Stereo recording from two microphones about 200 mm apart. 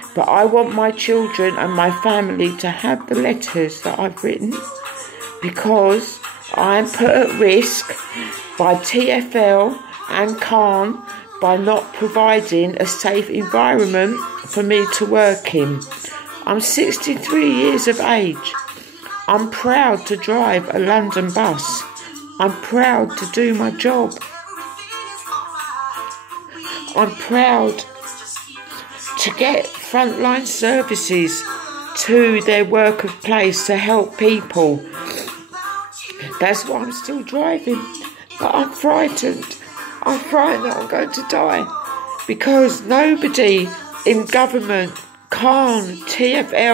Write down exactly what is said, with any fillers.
But I want my children and my family to have the letters that I've written, because I am put at risk by T F L and Khan by not providing a safe environment for me to work in. I'm sixty-three years of age. I'm proud to drive a London bus. I'm proud to do my job. I'm proud to get frontline services to their work of place to help people. That's why I'm still driving. But I'm frightened. I'm frightened that I'm going to die, because nobody in government, Khan, T F L,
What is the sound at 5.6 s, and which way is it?
Speech, 50° right (ahead or behind).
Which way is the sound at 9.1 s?
50° right (ahead or behind).